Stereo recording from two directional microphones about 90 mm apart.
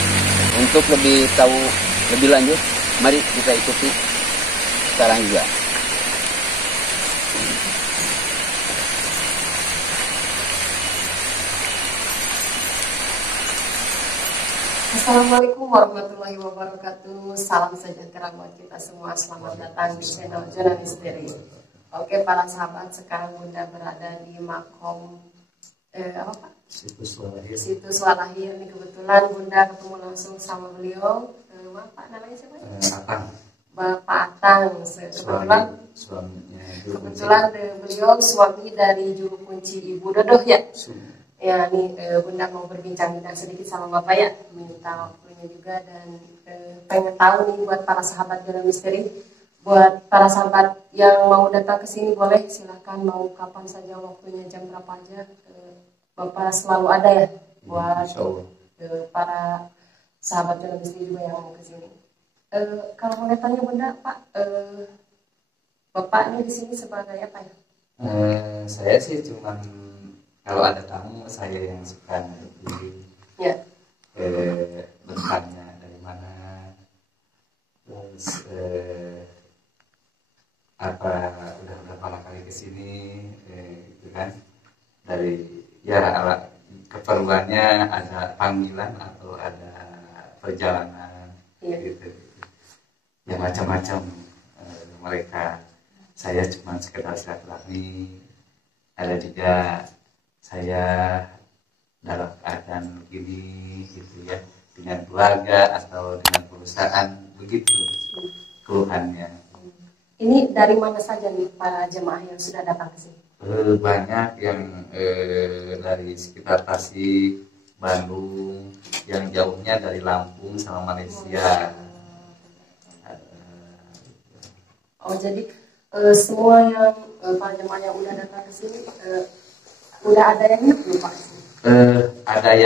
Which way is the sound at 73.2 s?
20° right (ahead or behind).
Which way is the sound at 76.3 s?
30° right (ahead or behind).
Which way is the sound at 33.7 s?
15° right (ahead or behind).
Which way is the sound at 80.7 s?
20° right (ahead or behind).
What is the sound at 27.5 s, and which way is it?
A woman's voice, 20° right (ahead or behind).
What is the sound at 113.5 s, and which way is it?
Speech, 35° left (ahead or behind).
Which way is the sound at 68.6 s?
40° right (ahead or behind).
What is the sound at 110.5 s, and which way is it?
A woman's voice, 20° right (ahead or behind).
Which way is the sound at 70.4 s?
30° right (ahead or behind).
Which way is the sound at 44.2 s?
30° right (ahead or behind).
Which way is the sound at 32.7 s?
35° right (ahead or behind).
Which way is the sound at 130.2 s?
35° left (ahead or behind).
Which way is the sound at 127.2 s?
30° left (ahead or behind).